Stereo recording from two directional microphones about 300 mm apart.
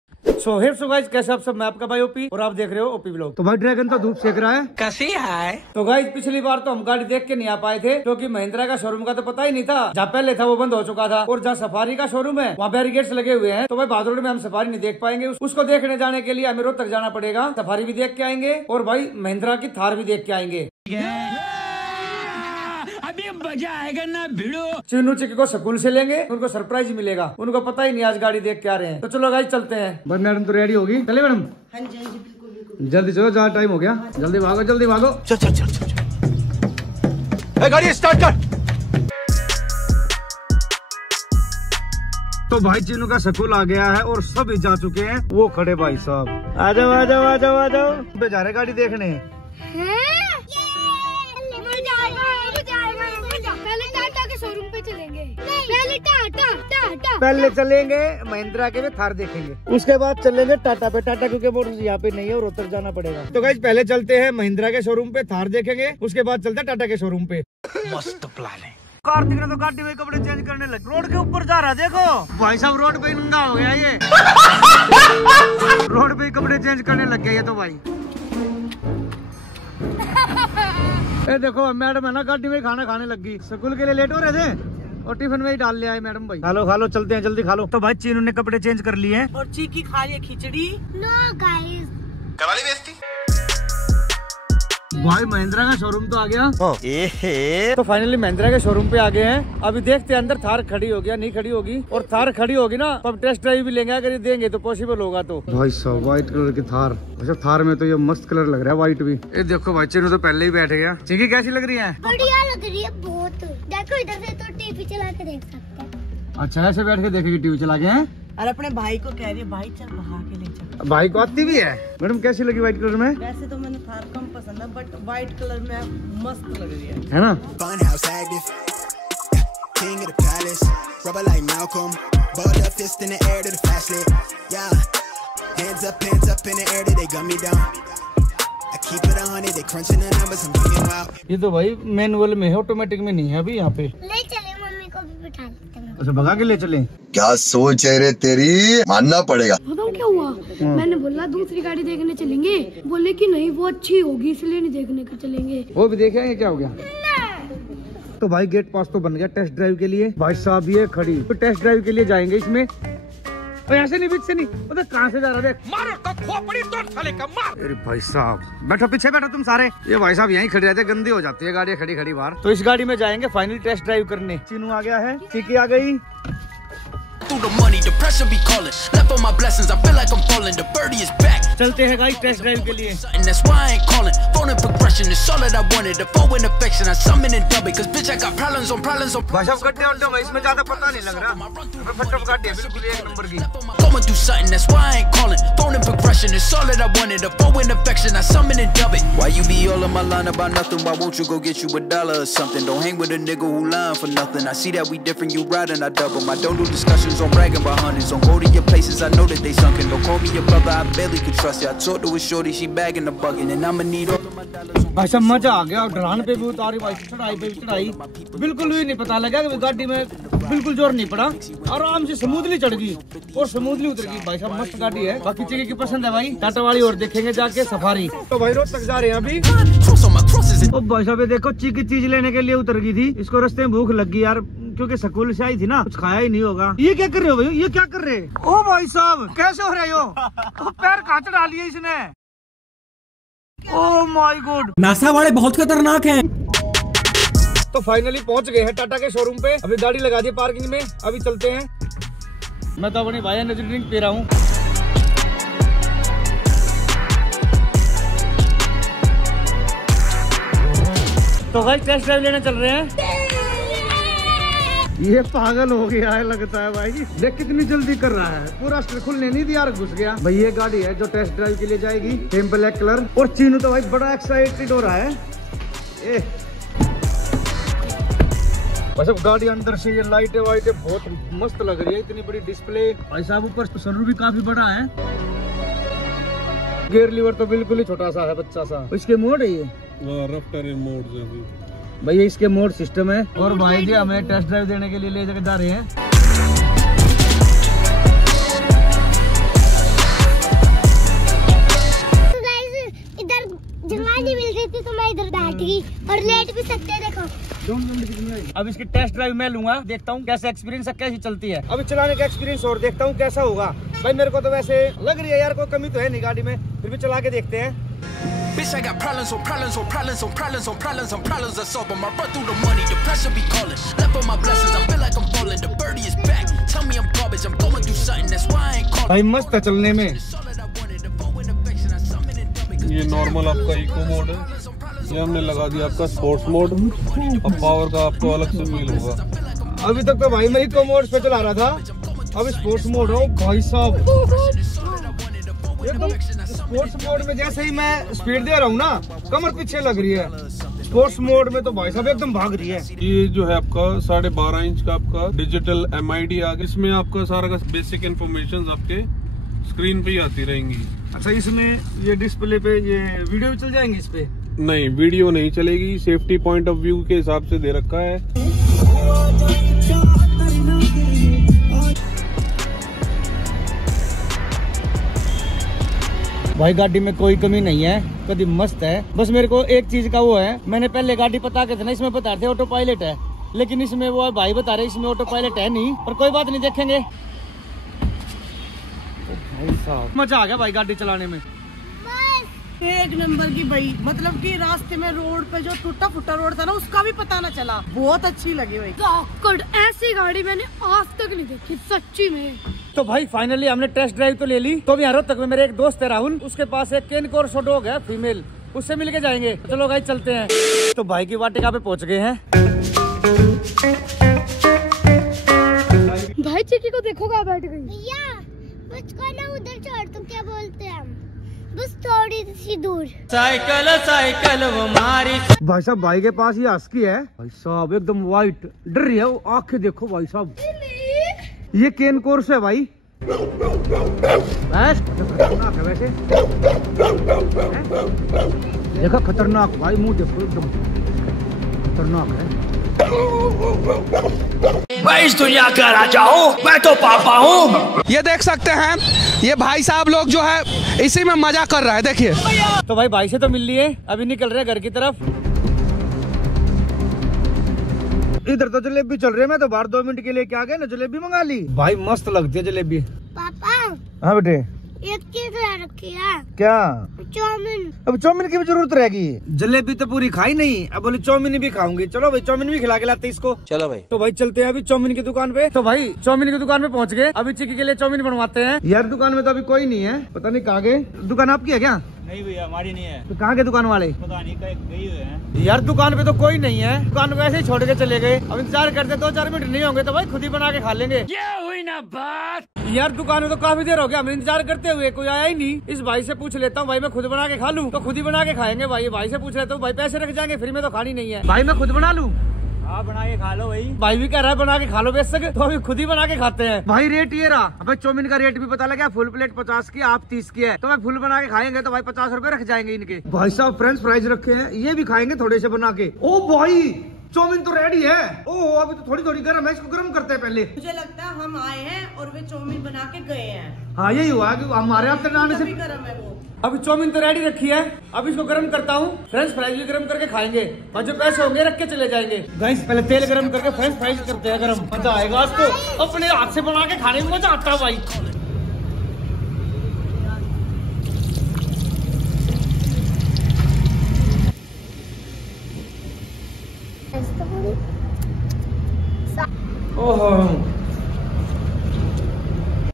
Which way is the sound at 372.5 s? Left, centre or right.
Centre.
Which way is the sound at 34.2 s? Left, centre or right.
Centre.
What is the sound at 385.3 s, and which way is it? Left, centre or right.
Speech, centre.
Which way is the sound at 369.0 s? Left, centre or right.
Centre.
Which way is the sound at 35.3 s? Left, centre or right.
Centre.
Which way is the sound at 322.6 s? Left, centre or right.
Centre.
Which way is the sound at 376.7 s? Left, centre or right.
Right.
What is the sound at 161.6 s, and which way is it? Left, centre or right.
Speech, left.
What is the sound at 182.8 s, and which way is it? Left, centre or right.
Music, centre.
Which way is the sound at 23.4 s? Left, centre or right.
Centre.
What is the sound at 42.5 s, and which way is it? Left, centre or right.
A man's voice, centre.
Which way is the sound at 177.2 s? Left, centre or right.
Centre.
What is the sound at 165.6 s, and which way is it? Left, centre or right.
Music, centre.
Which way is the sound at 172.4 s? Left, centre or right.
Centre.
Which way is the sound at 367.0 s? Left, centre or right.
Centre.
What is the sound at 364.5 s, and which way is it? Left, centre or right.
Speech, right.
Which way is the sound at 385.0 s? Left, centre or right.
Right.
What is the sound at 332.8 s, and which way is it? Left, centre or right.
Speech, centre.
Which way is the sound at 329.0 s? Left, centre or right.
Centre.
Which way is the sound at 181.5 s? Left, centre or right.
Right.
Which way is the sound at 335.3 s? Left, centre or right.
Centre.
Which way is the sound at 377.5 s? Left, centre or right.
Centre.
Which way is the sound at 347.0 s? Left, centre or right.
Centre.